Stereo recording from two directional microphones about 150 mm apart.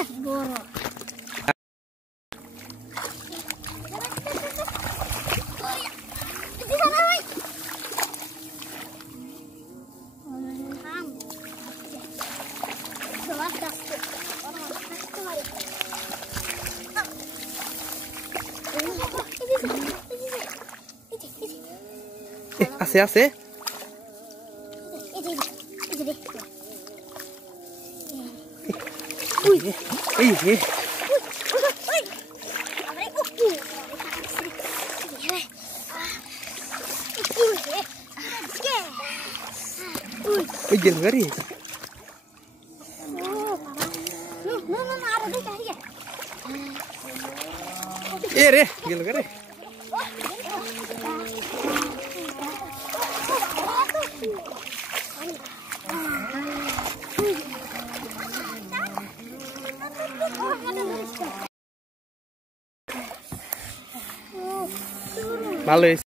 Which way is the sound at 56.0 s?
20° right (ahead or behind).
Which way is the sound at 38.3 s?
Centre (ahead or behind).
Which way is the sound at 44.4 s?
10° right (ahead or behind).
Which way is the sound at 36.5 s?
Centre (ahead or behind).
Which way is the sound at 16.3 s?
10° right (ahead or behind).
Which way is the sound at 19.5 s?
25° left (ahead or behind).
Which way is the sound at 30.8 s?
5° right (ahead or behind).